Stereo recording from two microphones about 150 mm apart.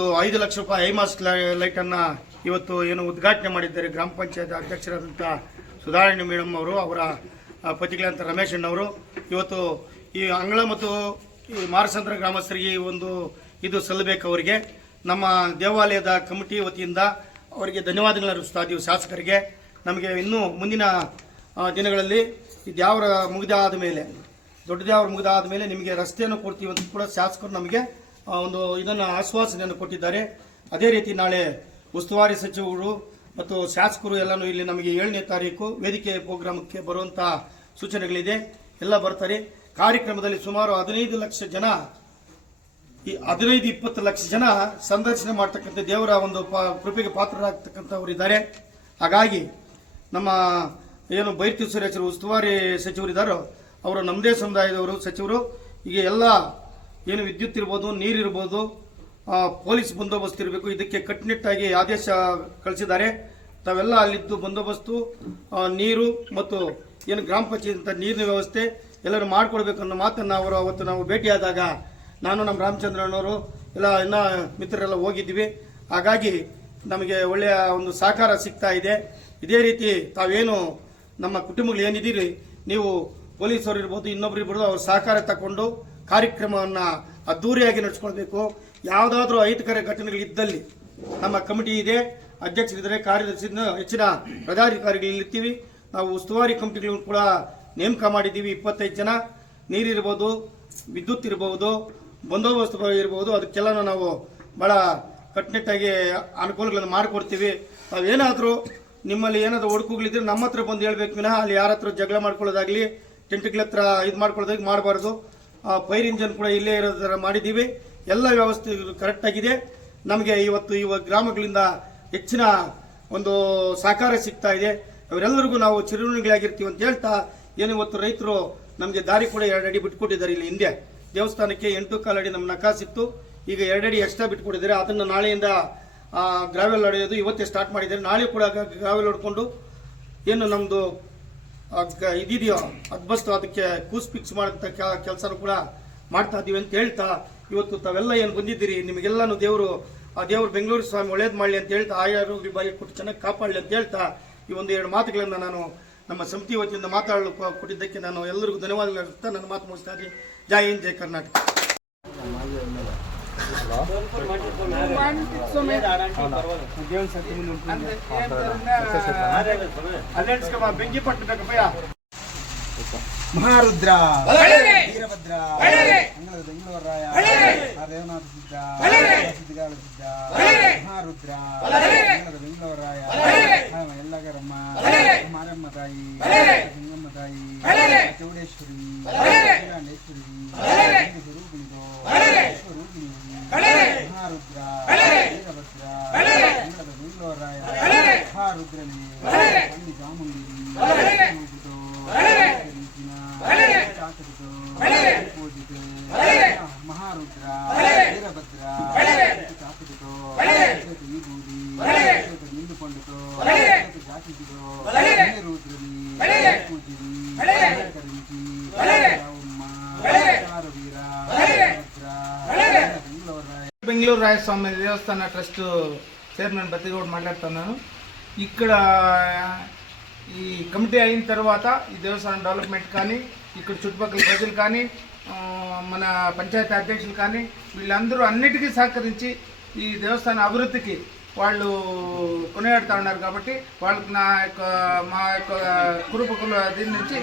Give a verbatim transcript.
ಐದು ಲಕ್ಷ ರೂಪಾಯಿ ಐಮಾಸ್ ಲೈಟನ್ನು ಇವತ್ತು ಏನು ಉದ್ಘಾಟನೆ ಮಾಡಿದ್ದಾರೆ ಗ್ರಾಮ ಪಂಚಾಯತ್ ಅಧ್ಯಕ್ಷರಾದಂಥ ಸುಧಾರಾಣಿ ಮೇಡಮ್ ಅವರು, ಅವರ ಪತಿಗಳಂತ ರಮೇಶ್ ಅಣ್ಣವರು. ಇವತ್ತು ಈ ಅಂಗಳ ಮತ್ತು ಈ ಮಾರಸಂದ್ರ ಗ್ರಾಮಸ್ಥರಿಗೆ ಒಂದು ಇದು ಸಲ್ಲಬೇಕು. ಅವರಿಗೆ ನಮ್ಮ ದೇವಾಲಯದ ಕಮಿಟಿ ವತಿಯಿಂದ ಅವರಿಗೆ ಧನ್ಯವಾದಗಳನ್ನು ಅರ್ಪಿಸ್ತಾ ಇದ್ದೀವಿ. ಶಾಸಕರಿಗೆ ನಮಗೆ ಇನ್ನೂ ಮುಂದಿನ ದಿನಗಳಲ್ಲಿ ಈ ದೇವರ ಮುಗಿದಾದ ಮೇಲೆ, ದೊಡ್ಡ ದೇವರ ಮುಗಿದಾದ ಮೇಲೆ ನಿಮಗೆ ರಸ್ತೆಯನ್ನು ಕೊಡ್ತೀವಿ ಅಂತ ಕೂಡ ಶಾಸಕರು ನಮಗೆ ಒಂದು ಇದನ್ನು ಆಶ್ವಾಸನೆಯನ್ನು ಕೊಟ್ಟಿದ್ದಾರೆ. ಅದೇ ರೀತಿ ನಾಳೆ ಉಸ್ತುವಾರಿ ಸಚಿವರು ಮತ್ತು ಶಾಸಕರು ಎಲ್ಲನೂ ಇಲ್ಲಿ ನಮಗೆ ಏಳನೇ ತಾರೀಕು ವೇದಿಕೆ ಪ್ರೋಗ್ರಾಮಕ್ಕೆ ಬರುವಂಥ ಸೂಚನೆಗಳಿದೆ. ಎಲ್ಲ ಬರ್ತಾರೆ. ಕಾರ್ಯಕ್ರಮದಲ್ಲಿ ಸುಮಾರು ಹದಿನೈದು ಲಕ್ಷ ಜನ ಈ ಹದಿನೈದು ಇಪ್ಪತ್ತು ಲಕ್ಷ ಜನ ಸಂದರ್ಶನ ಮಾಡ್ತಕ್ಕಂಥ ದೇವರ ಒಂದು ಪಾ ಕೃಪೆಗೆ ಪಾತ್ರರಾಗ್ತಕ್ಕಂಥವ್ರು ಇದ್ದಾರೆ. ಹಾಗಾಗಿ ನಮ್ಮ ಏನು ಬೈರ್ತಿ ಸುರೇಶರು ಉಸ್ತುವಾರಿ ಸಚಿವರಿದ್ದಾರೋ ಅವರು ನಮ್ಮದೇ ಸಮುದಾಯದವರು ಸಚಿವರು. ಈಗ ಎಲ್ಲ ಏನು ವಿದ್ಯುತ್ ಇರ್ಬೋದು, ನೀರಿರ್ಬೋದು, ಪೊಲೀಸ್ ಬಂದೋಬಸ್ತ್ ಇರಬೇಕು. ಇದಕ್ಕೆ ಕಟ್ಟುನಿಟ್ಟಾಗಿ ಆದೇಶ ಕಳಿಸಿದ್ದಾರೆ. ತಾವೆಲ್ಲ ಅಲ್ಲಿದ್ದು ಬಂದೋಬಸ್ತು, ನೀರು ಮತ್ತು ಏನು ಗ್ರಾಮ ಪಂಚಾಯತ್ ನೀರಿನ ವ್ಯವಸ್ಥೆ ಎಲ್ಲರೂ ಮಾಡಿಕೊಡ್ಬೇಕು ಅನ್ನೋ ಮಾತನ್ನು ಅವರು ಅವತ್ತು ನಾವು ಭೇಟಿಯಾದಾಗ ನಾನು ನಮ್ಮ ರಾಮಚಂದ್ರಣ್ಣವರು ಎಲ್ಲ ಇನ್ನ ಮಿತ್ರರೆಲ್ಲ ಹೋಗಿದ್ದೀವಿ. ಹಾಗಾಗಿ ನಮಗೆ ಒಳ್ಳೆಯ ಒಂದು ಸಹಕಾರ ಸಿಗ್ತಾ ಇದೆ. ಇದೇ ರೀತಿ ತಾವೇನು ನಮ್ಮ ಕುಟುಂಬಗಳು ಏನಿದ್ದೀರಿ, ನೀವು ಪೊಲೀಸರು ಇರ್ಬೋದು, ಇನ್ನೊಬ್ರು ಇರ್ಬೋದು, ಅವ್ರ ಸಹಕಾರ ತಗೊಂಡು ಕಾರ್ಯಕ್ರಮವನ್ನು ಅದ್ದೂರಿಯಾಗಿ ನಡೆಸ್ಕೊಳ್ಬೇಕು. ಯಾವುದಾದ್ರೂ ಅಹಿತಕರ ಘಟನೆಗಳಿದ್ದಲ್ಲಿ ನಮ್ಮ ಕಮಿಟಿ ಇದೆ, ಅಧ್ಯಕ್ಷರಿದ್ದಾರೆ, ಕಾರ್ಯದರ್ಶಿಯಿಂದ ಹೆಚ್ಚಿನ ಪದಾಧಿಕಾರಿಗಳಿರ್ತೀವಿ. ನಾವು ಉಸ್ತುವಾರಿ ಕಮಿಟಿಗಳನ್ನು ಕೂಡ ನೇಮಕ ಮಾಡಿದ್ದೀವಿ. ಇಪ್ಪತ್ತೈದು ಜನ. ನೀರಿರ್ಬೋದು, ವಿದ್ಯುತ್ ಇರ್ಬೋದು, ಬಂದೋಬಸ್ತ್ ಇರ್ಬೋದು, ಅದಕ್ಕೆಲ್ಲನೂ ನಾವು ಭಾಳ ಕಟ್ಟುನಿಟ್ಟಾಗಿ ಅನುಕೂಲಗಳನ್ನು ಮಾಡಿಕೊಡ್ತೀವಿ. ನಾವೇನಾದರೂ ನಿಮ್ಮಲ್ಲಿ ಏನಾದರೂ ಒಡಕುಗಳಿದ್ರೆ ನಮ್ಮ ಹತ್ರ ಬಂದು ಹೇಳ್ಬೇಕು ವಿನಃ ಅಲ್ಲಿ ಯಾರ ಹತ್ರ ಜಗಳ ಮಾಡ್ಕೊಳ್ಳೋದಾಗಲಿ, ಟೆಂಟ್ಗಳ ಹತ್ರ ಇದು ಮಾಡ್ಕೊಳ್ಳೋದಾಗಿ ಮಾಡಬಾರ್ದು. ಫೈರ್ ಇಂಜನ್ ಕೂಡ ಇಲ್ಲೇ ಇರೋ ಥರ ಮಾಡಿದ್ದೀವಿ. ಎಲ್ಲ ವ್ಯವಸ್ಥೆ ಕರೆಕ್ಟಾಗಿದೆ. ನಮಗೆ ಇವತ್ತು ಇವ ಗ್ರಾಮಗಳಿಂದ ಹೆಚ್ಚಿನ ಒಂದು ಸಹಕಾರ ಸಿಗ್ತಾ ಇದೆ. ಅವರೆಲ್ಲರಿಗೂ ನಾವು ಚಿರಋಣಿಗಳಾಗಿರ್ತೀವಿ ಅಂತ ಹೇಳ್ತಾ, ಏನು ಇವತ್ತು ರೈತರು ನಮಗೆ ದಾರಿ ಕೂಡ ಎರಡು ಅಡಿ ಬಿಟ್ಕೊಟ್ಟಿದ್ದಾರೆ. ಇಲ್ಲಿ ಹಿಂದೆ ದೇವಸ್ಥಾನಕ್ಕೆ ಎಂಟು ಕಾಲು ಅಡಿ ನಮ್ಮ ನಕಾಸಿತ್ತು, ಈಗ ಎರಡು ಅಡಿ ಎಕ್ಸ್ಟ್ರಾ ಬಿಟ್ಕೊಟ್ಟಿದ್ದಾರೆ. ಅದನ್ನು ನಾಳೆಯಿಂದ ಗ್ರಾವೆಲ್ ಹೊಡೆಯೋದು ಇವತ್ತೇ ಸ್ಟಾರ್ಟ್ ಮಾಡಿದ್ದಾರೆ. ನಾಳೆ ಕೂಡ ಗ್ರಾವೆಲ್ ಹೊಡ್ಕೊಂಡು ಏನು ನಮ್ಮದು ಇದಿದೆಯೋ ಅದ್ಬಸ್ತು ಅದಕ್ಕೆ ಕೂಸ್ ಫಿಕ್ಸ್ ಮಾಡೋಂಥ ಕೆಲಸನೂ ಕೂಡ ಮಾಡ್ತಾ ಇದ್ದೀವಿ ಅಂತ ಹೇಳ್ತಾ, ಇವತ್ತು ತಾವೆಲ್ಲ ಏನು ಬಂದಿದ್ದೀರಿ, ನಿಮಗೆಲ್ಲನೂ ದೇವರು ಆ ದೇವರು ಬೆಂಗಳೂರು ಸ್ವಾಮಿ ಒಳ್ಳೇದು ಮಾಡಲಿ ಅಂತ ಹೇಳ್ತಾ, ಆಯಾರೋಗ್ಯ ಬಾಯಿ ಕೊಟ್ಟು ಚೆನ್ನಾಗಿ ಕಾಪಾಡಲಿ ಅಂತ ಹೇಳ್ತಾ, ಈ ಒಂದು ಎರಡು ಮಾತುಗಳನ್ನು ನಾನು ನಮ್ಮ ಸಮಿತಿ ವತಿಯಿಂದ ಮಾತಾಡಲು ಕೊಟ್ಟಿದ್ದಕ್ಕೆ ನಾನು ಎಲ್ಲರಿಗೂ ಧನ್ಯವಾದಗಳು ಅರ್ಪಿಸ್ತಾ ನನ್ನ ಮಾತು ಮುಗಿಸ್ತಾ ಇದ್ದೀನಿ. ಜೈ ಹಿಂದ್, ಜೈ ಕರ್ನಾಟಕ. ಬೆಂಕಿ ಪಟ್ಟಬೇಕಪ್ಪಯ್ಯ. ಮಹಾರುದ್ರ ವೀರಭದ್ರ ಅಂಗಳದ ಬೆಂಗಳೂರಾಯ ರೇವನಾಥ ಸಿದ್ಧ ಸಿದ್ಧಗಾಳ ಸಿದ್ಧ ಮಹಾರುದ್ರ ಅಂಗಳದ ಬೆಂಗಳೂರಾಯ ಎಲ್ಲಗರಮ್ಮ ಮಾರಮ್ಮ ತಾಯಿ ಗಂಗಮ್ಮ ತಾಯಿ ಚೌಡೇಶ್ವರಿ ಚಾಮುಂಡೇಶ್ವರಿ ಸ್ವರೂಪಿಣಿಗೋ ಸ್ವರೂಪಿಣಿ ಮಹಾರುದ್ರ ವೀರಭದ್ರ ಅಂಗಳದ ಬೆಂಗಳೂರಾಯ ಮಹಾರುದ್ರನೇ ಪಂಡಿ ಚಾಮುಂಡಿ ಮಹಾರುದ್ರ ವೀರಭದ್ರ ಚಾಕುದಿತು ವಿಭೂತಿ ನಿಂದುಕೊಂಡಿತು ಜಾತಿದಿತು ರುದ್ರನಿ ಪೂಜಿನಿ ಕರಿಂಚಿ ರಾವಮ್ಮ ವೀರ ಬೆಂಗಳೂರು ರಾಯಸ್ವಾಮಿ ದೇವಸ್ಥಾನ ಟ್ರಸ್ಟ್ చైర్మన్ బతిగౌడ్ మాట్లాడుతున్నాను. ఇక్కడ ఈ కమిటీ అయిన తర్వాత ఈ దేవస్థానం డెవలప్మెంట్ కానీ ఇక్కడ చుట్టుపక్కల ప్రజలు కానీ మన పంచాయతీ అధ్యక్షులు కానీ వీళ్ళందరూ అన్నిటికీ సహకరించి ఈ దేవస్థాన అభివృద్ధికి వాళ్ళు కొనియాడుతూ ఉన్నారు. కాబట్టి వాళ్ళకి నా యొక్క మా యొక్క కుటుంబ దీని నుంచి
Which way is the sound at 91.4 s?
Centre (ahead or behind).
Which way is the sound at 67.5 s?
Centre (ahead or behind).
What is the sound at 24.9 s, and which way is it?
A man's voice, 15° right (ahead or behind).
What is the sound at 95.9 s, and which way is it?
A man's voice, centre (ahead or behind).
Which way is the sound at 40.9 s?
40° left (ahead or behind).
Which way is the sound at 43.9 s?
65° left (ahead or behind).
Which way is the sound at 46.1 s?
30° left (ahead or behind).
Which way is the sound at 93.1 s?
Centre (ahead or behind).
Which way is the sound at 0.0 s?
5° right (ahead or behind).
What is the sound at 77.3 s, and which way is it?
A man's voice, 5° right (ahead or behind).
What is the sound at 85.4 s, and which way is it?
A man's voice, centre (ahead or behind).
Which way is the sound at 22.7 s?
Centre (ahead or behind).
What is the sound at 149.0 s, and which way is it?
A man's voice, centre (ahead or behind).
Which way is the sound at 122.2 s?
Centre (ahead or behind).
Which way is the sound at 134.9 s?
Centre (ahead or behind).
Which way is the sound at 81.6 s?
Centre (ahead or behind).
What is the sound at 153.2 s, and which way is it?
A man's voice, centre (ahead or behind).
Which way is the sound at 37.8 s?
Centre (ahead or behind).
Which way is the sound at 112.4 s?
Centre (ahead or behind).